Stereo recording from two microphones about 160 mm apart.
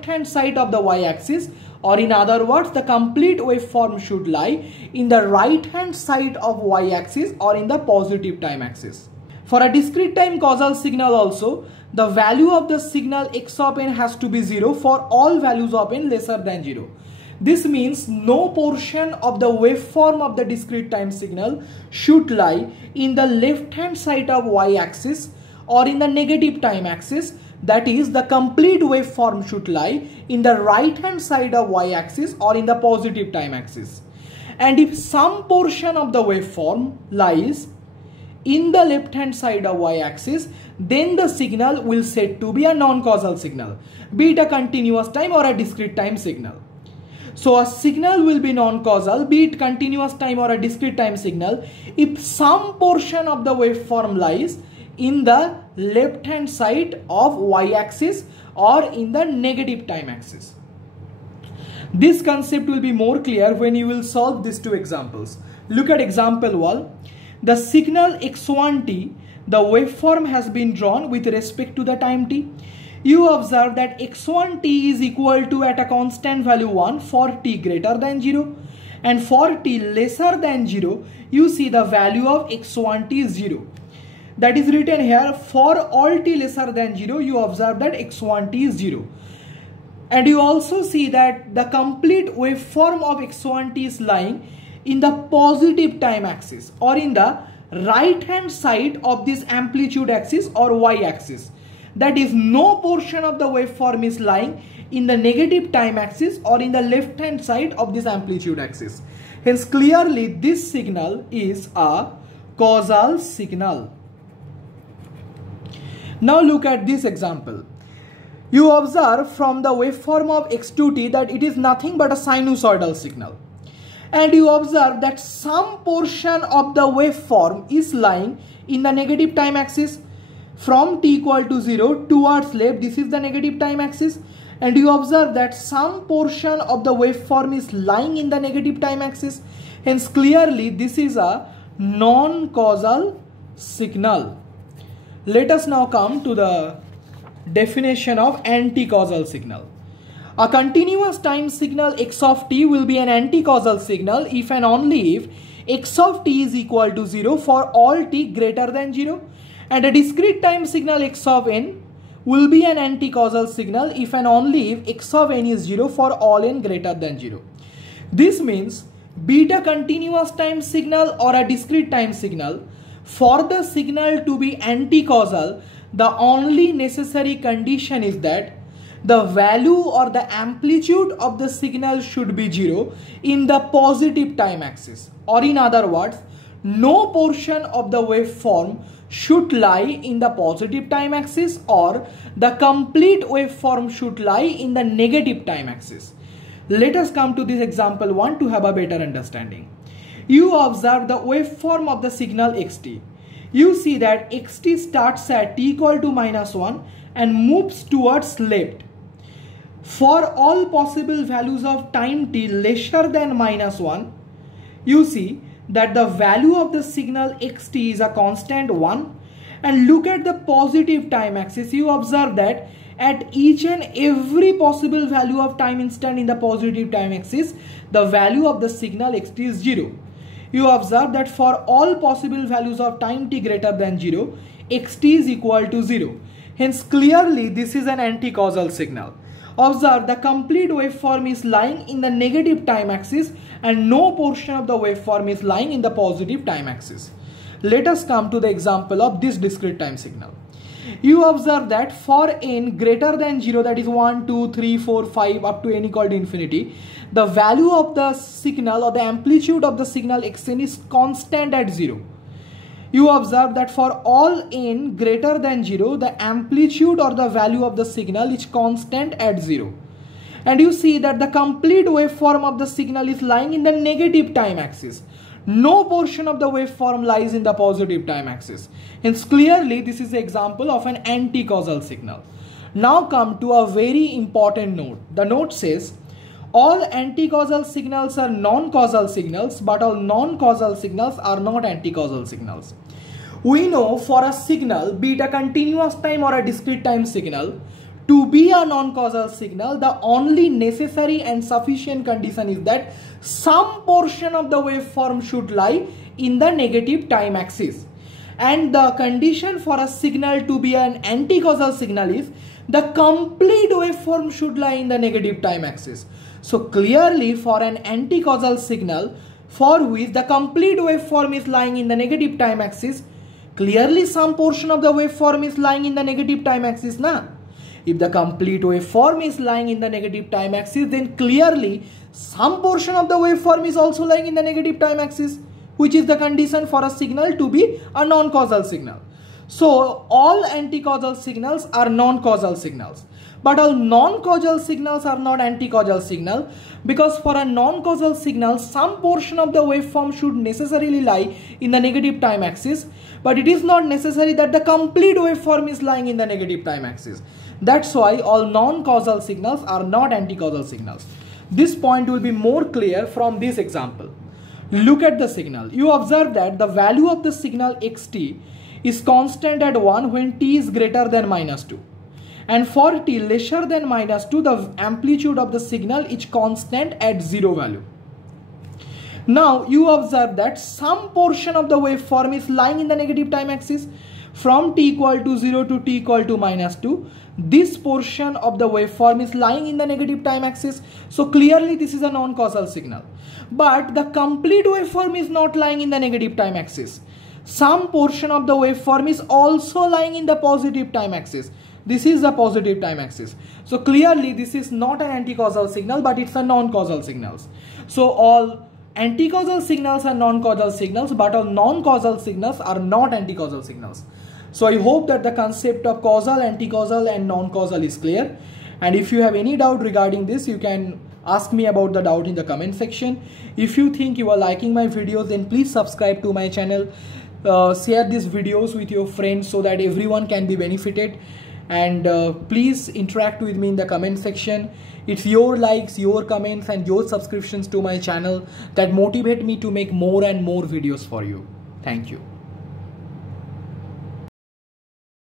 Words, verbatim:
hand side of the y-axis, or in other words, the complete waveform should lie in the right hand side of y-axis or in the positive time axis. For a discrete time causal signal also, the value of the signal x of n has to be zero for all values of n lesser than zero. This means no portion of the waveform of the discrete time signal should lie in the left hand side of y-axis or in the negative time axis. That is, the complete waveform should lie in the right hand side of y-axis or in the positive time axis. And if some portion of the waveform lies in the left hand side of y-axis, then the signal will said to be a non-causal signal, be it a continuous time or a discrete time signal. So a signal will be non-causal, be it continuous time or a discrete time signal, if some portion of the waveform lies in the left hand side of y-axis or in the negative time axis. This concept will be more clear when you will solve these two examples. Look at example one. The signal x one t, the waveform has been drawn with respect to the time t. You observe that x one t is equal to at a constant value one for t greater than zero, and for t lesser than zero you see the value of x one t is zero. That is written here, for all t lesser than zero you observe that x one t is zero. And you also see that the complete waveform of x one t is lying in the positive time axis or in the right hand side of this amplitude axis or y-axis. That is, no portion of the waveform is lying in the negative time axis or in the left hand side of this amplitude axis. Hence clearly this signal is a causal signal. Now look at this example. You observe from the waveform of x two t that it is nothing but a sinusoidal signal. And you observe that some portion of the waveform is lying in the negative time axis. From t equal to zero towards left, this is the negative time axis. And you observe that some portion of the waveform is lying in the negative time axis. Hence clearly this is a non-causal signal. Let us now come to the definition of anti-causal signal. A continuous time signal x of t will be an anti-causal signal if and only if x of t is equal to zero for all t greater than zero. And a discrete time signal x of n will be an anti-causal signal if and only if x of n is zero for all n greater than zero. This means be it a continuous time signal or a discrete time signal, for the signal to be anti-causal, the only necessary condition is that the value or the amplitude of the signal should be zero in the positive time axis, or in other words, no portion of the waveform should lie in the positive time axis or the complete waveform should lie in the negative time axis. Let us come to this example one to have a better understanding. You observe the waveform of the signal xt. You see that xt starts at t equal to minus one and moves towards left. For all possible values of time t lesser than minus one, you see that the value of the signal xt is a constant one. And look at the positive time axis. You observe that at each and every possible value of time instant in the positive time axis, the value of the signal xt is zero. You observe that for all possible values of time t greater than zero, xt is equal to zero. Hence clearly this is an anti-causal signal. Observe the complete waveform is lying in the negative time axis and no portion of the waveform is lying in the positive time axis. Let us come to the example of this discrete time signal. You observe that for n greater than zero, that is one, two, three, four, five up to n equal to infinity, the value of the signal or the amplitude of the signal xn is constant at zero. You observe that for all n greater than zero, the amplitude or the value of the signal is constant at zero. And you see that the complete waveform of the signal is lying in the negative time axis. No portion of the waveform lies in the positive time axis. Hence clearly this is an example of an anti-causal signal. Now come to a very important note. The note says, all anti-causal signals are non-causal signals, but all non-causal signals are not anti-causal signals. We know for a signal, be it a continuous time or a discrete time signal, to be a non-causal signal, the only necessary and sufficient condition is that some portion of the waveform should lie in the negative time axis. And the condition for a signal to be an anti-causal signal is the complete waveform should lie in the negative time axis. So clearly for an anti-causal signal for which the complete waveform is lying in the negative time axis, clearly some portion of the waveform is lying in the negative time axis na? If the complete waveform is lying in the negative time axis, then clearly some portion of the waveform is also lying in the negative time axis, which is the condition for a signal to be a non-causal signal. So all anti-causal signals are non-causal signals, but all non-causal signals are not anti-causal signal, because for a non-causal signal some portion of the waveform should necessarily lie in the negative time axis, but it is not necessary that the complete waveform is lying in the negative time axis. That's why all non-causal signals are not anti-causal signals. This point will be more clear from this example. Look at the signal. You observe that the value of the signal xt is constant at one when t is greater than minus two. And for t lesser than minus two, the amplitude of the signal is constant at zero value. Now you observe that some portion of the waveform is lying in the negative time axis from t equal to zero to t equal to minus two. This portion of the waveform is lying in the negative time axis. So clearly this is a non-causal signal. But the complete waveform is not lying in the negative time axis. Some portion of the waveform is also lying in the positive time axis. This is the positive time axis. So clearly this is not an anti-causal signal, but it's a non-causal signals. So all anti-causal signals are non-causal signals, but all non-causal signals are not anti-causal signals. So I hope that the concept of causal, anti-causal and non-causal is clear. And if you have any doubt regarding this, you can ask me about the doubt in the comment section. If you think you are liking my videos, then please subscribe to my channel. Uh, share these videos with your friends so that everyone can be benefited. And uh, please interact with me in the comment section. It's your likes, your comments and your subscriptions to my channel that motivate me to make more and more videos for you. Thank you.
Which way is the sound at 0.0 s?
35° left (ahead or behind).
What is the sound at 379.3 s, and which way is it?
Speech, 35° left (ahead or behind).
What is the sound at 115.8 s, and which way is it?
Speech, 40° left (ahead or behind).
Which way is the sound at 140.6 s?
35° left (ahead or behind).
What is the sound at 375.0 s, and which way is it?
Speech, 35° left (ahead or behind).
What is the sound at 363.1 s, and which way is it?
Speech, 5° right (ahead or behind).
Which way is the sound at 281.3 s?
40° left (ahead or behind).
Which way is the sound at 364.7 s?
40° left (ahead or behind).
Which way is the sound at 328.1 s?
35° left (ahead or behind).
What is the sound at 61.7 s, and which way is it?
A woman's voice, 40° left (ahead or behind).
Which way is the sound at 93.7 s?
45° left (ahead or behind).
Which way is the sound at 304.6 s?
35° left (ahead or behind).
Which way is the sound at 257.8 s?
30° left (ahead or behind).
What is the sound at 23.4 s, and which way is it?
A woman's voice, 35° left (ahead or behind).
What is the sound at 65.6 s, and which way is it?
A woman's voice, 30° left (ahead or behind).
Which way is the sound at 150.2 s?
25° left (ahead or behind).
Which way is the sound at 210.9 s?
45° left (ahead or behind).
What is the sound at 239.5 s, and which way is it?
Speech, 35° left (ahead or behind).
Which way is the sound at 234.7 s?
40° left (ahead or behind).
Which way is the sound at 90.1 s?
35° left (ahead or behind).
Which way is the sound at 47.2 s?
35° left (ahead or behind).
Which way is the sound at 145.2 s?
35° left (ahead or behind).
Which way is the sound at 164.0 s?
30° left (ahead or behind).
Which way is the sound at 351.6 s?
35° left (ahead or behind).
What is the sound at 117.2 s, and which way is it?
A woman's voice, 30° left (ahead or behind).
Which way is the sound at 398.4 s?
35° left (ahead or behind).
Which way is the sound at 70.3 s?
40° left (ahead or behind).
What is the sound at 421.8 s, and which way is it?
Speech, 30° left (ahead or behind).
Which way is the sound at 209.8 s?
40° left (ahead or behind).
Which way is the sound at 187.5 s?
35° left (ahead or behind).